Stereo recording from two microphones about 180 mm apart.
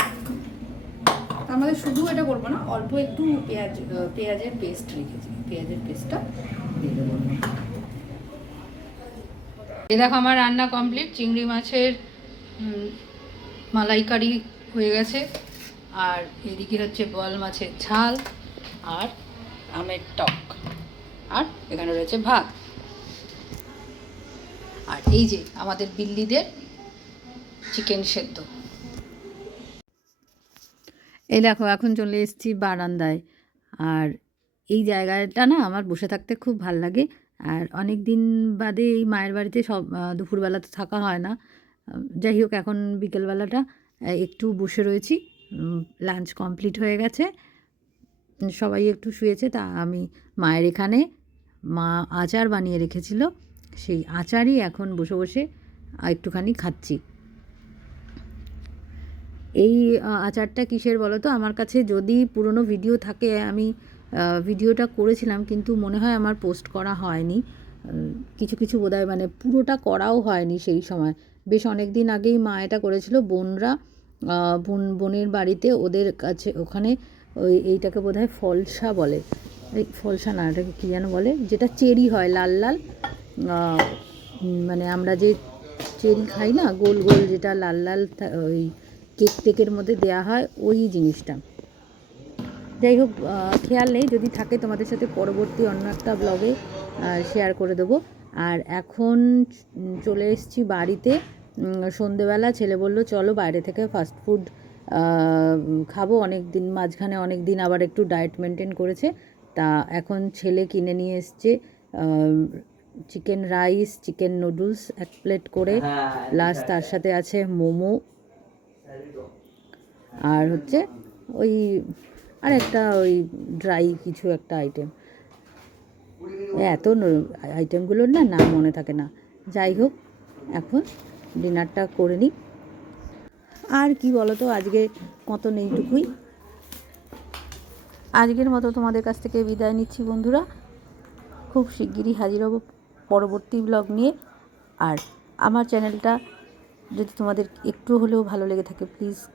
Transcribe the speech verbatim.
তার মধ্যে শুধু এটা করবো না, অল্প একটু পেঁয়াজ পেঁয়াজের পেস্ট রেখেছি, পেঁয়াজের পেস্টটা দিয়ে দেবো। এই দেখো আমার রান্না কমপ্লিট। চিংড়ি মাছের মালাইকারি হয়ে গেছে, আর এদিকে হচ্ছে বোয়াল মাছের ঝাল আর আমের টক, আর এখানে রয়েছে ভাত। আর এই যে আমাদের বিল্লিদের চিকেন সেদ্ধ। এই দেখো এখন চলে এসেছি বারান্দায়, আর এই জায়গাটা না আমার বসে থাকতে খুব ভাল লাগে। আর অনেক দিন বাদে এই মায়ের বাড়িতে সব দুপুরবেলা তো থাকা হয় না, যাই হোক এখন বিকেলবেলাটা একটু বসে রয়েছি। লাঞ্চ কমপ্লিট হয়ে গেছে, সবাই একটু শুয়েছে, তা আমি মায়ের এখানে মা আচার বানিয়ে রেখেছিল, সেই আচারই এখন বসে বসে একটুখানি খাচ্ছি। এই আচারটা কিসের বলো তো, আমার কাছে যদি পুরনো ভিডিও থাকে আমি ভিডিওটা করেছিলাম, কিন্তু মনে হয় আমার পোস্ট করা হয়নি, কিছু কিছু বোধহয় মানে পুরোটা করাও হয়নি সেই সময়। বেশ অনেক দিন আগেই মা এটা করেছিল, বোনরা বোন বোনের বাড়িতে ওদের কাছে ওখানে ওই এইটাকে বোধহয় ফলসা বলে, এই ফলসা না এটাকে কী যেন বলে, যেটা চেরি হয় লাল লাল, মানে আমরা যে চেরি খাই না গোল গোল, যেটা লাল লাল ওই কেক টেকের মধ্যে দেওয়া হয় ওই জিনিসটা। যাই হোক খেয়াল নেই, যদি থাকে তোমাদের সাথে পরবর্তী অন্য একটা ব্লগে শেয়ার করে দেবো। আর এখন চলে এসেছি বাড়িতে, সন্ধেবেলা ছেলে বললো চলো বাইরে থেকে ফাস্ট ফুড খাবো, অনেক দিন মাঝখানে অনেক দিন আবার একটু ডায়েট মেনটেন করেছে, তা এখন ছেলে কিনে নিয়ে এসছে চিকেন রাইস, চিকেন নুডলস এক প্লেট করে, প্লাস তার সাথে আছে মোমো, আর হচ্ছে ওই আর একটা ওই ড্রাই কিছু একটা আইটেম। এত আইটেমগুলোর না নাম মনে থাকে না। যাই হোক এখন ডিনারটা করে নিই। আর কি বলো তো, আজকে মতন এইটুকুই, আজকের মতো তোমাদের কাছ থেকে বিদায় নিচ্ছি বন্ধুরা। খুব শিগগিরই হাজির হব পরবর্তী ব্লগ নিয়ে। আর আমার চ্যানেলটা যদি তোমাদের একটু হলেও ভালো লেগে থাকে প্লিজ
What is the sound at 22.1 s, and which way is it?
A woman's voice, 5° left (ahead or behind).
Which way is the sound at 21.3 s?
10° left (ahead or behind).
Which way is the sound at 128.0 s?
20° right (ahead or behind).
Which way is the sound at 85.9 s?
15° right (ahead or behind).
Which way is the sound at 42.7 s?
5° right (ahead or behind).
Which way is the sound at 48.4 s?
10° right (ahead or behind).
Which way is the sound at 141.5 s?
25° right (ahead or behind).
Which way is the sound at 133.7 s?
15° right (ahead or behind).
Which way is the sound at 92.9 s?
10° right (ahead or behind).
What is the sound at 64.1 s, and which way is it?
A woman's voice, 15° right (ahead or behind).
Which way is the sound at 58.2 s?
10° right (ahead or behind).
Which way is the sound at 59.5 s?
15° right (ahead or behind).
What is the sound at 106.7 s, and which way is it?
Speech, 20° right (ahead or behind).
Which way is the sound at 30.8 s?
10° right (ahead or behind).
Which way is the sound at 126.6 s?
20° right (ahead or behind).